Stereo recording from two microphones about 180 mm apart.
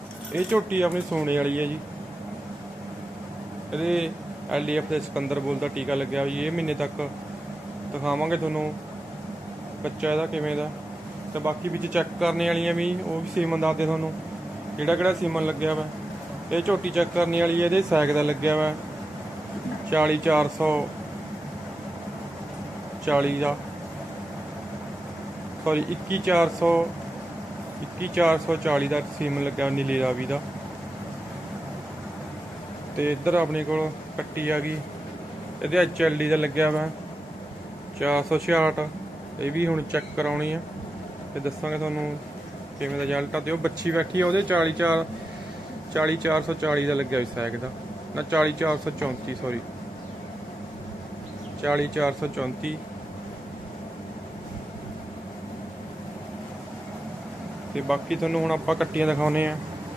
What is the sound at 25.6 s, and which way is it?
Speech, 10° right (ahead or behind).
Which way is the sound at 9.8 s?
5° right (ahead or behind).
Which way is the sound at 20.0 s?
10° right (ahead or behind).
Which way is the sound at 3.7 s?
5° right (ahead or behind).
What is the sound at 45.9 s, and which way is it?
Speech, 15° right (ahead or behind).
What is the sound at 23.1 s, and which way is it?
Speech, 10° right (ahead or behind).